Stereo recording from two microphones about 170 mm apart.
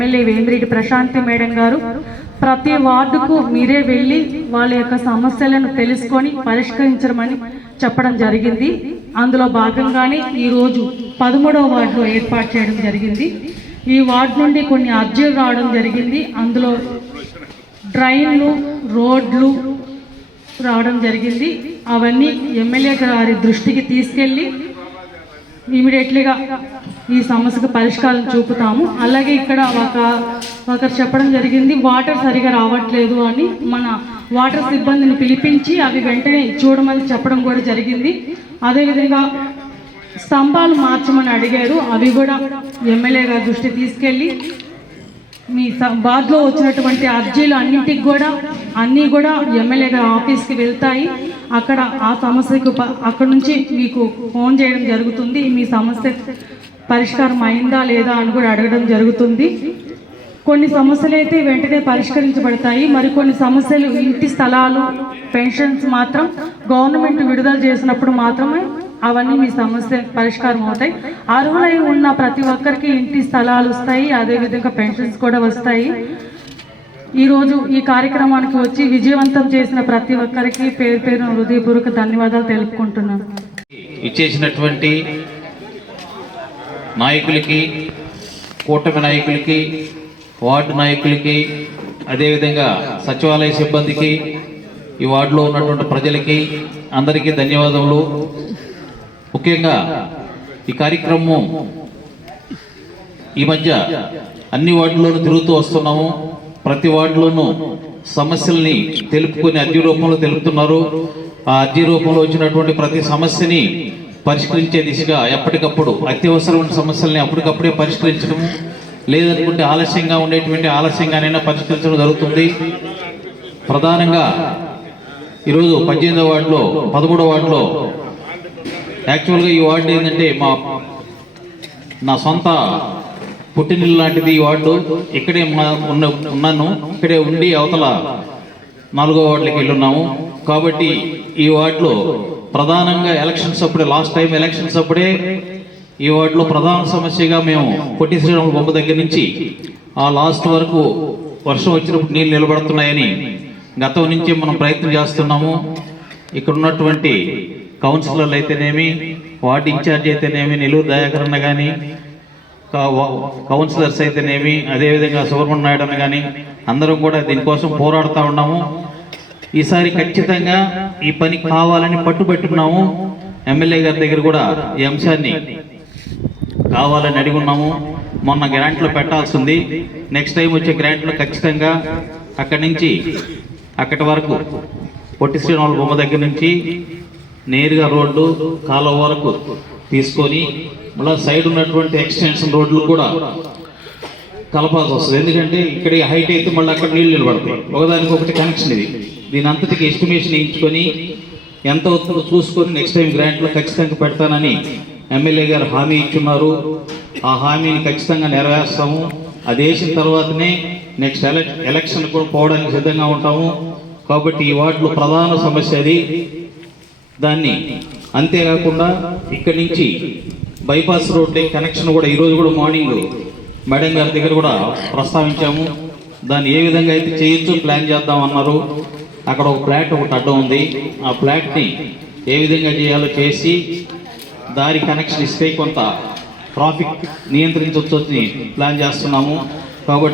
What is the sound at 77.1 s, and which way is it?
A woman's voice, 5° left (ahead or behind).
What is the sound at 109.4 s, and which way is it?
A man's voice, 5° right (ahead or behind).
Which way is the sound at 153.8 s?
5° right (ahead or behind).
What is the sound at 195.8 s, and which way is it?
A man's voice, 30° right (ahead or behind).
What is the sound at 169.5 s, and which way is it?
A man's voice, 5° right (ahead or behind).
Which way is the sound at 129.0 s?
5° right (ahead or behind).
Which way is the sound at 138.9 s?
5° right (ahead or behind).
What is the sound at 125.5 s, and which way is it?
A man's voice, 10° right (ahead or behind).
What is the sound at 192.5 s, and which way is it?
A man's voice, 25° right (ahead or behind).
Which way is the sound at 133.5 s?
5° right (ahead or behind).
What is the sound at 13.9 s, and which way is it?
A woman's voice, 5° right (ahead or behind).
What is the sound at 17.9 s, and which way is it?
A woman's voice, 5° right (ahead or behind).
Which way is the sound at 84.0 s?
Centre (ahead or behind).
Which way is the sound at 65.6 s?
5° left (ahead or behind).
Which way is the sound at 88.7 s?
5° right (ahead or behind).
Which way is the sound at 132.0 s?
5° right (ahead or behind).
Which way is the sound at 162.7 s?
5° right (ahead or behind).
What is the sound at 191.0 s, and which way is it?
A man's voice, 35° right (ahead or behind).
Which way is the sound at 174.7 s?
5° right (ahead or behind).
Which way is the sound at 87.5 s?
Centre (ahead or behind).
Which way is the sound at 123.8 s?
10° right (ahead or behind).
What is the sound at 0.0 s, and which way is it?
A woman's voice, 5° left (ahead or behind).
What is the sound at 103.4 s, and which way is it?
A man's voice, 5° right (ahead or behind).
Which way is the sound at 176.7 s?
5° right (ahead or behind).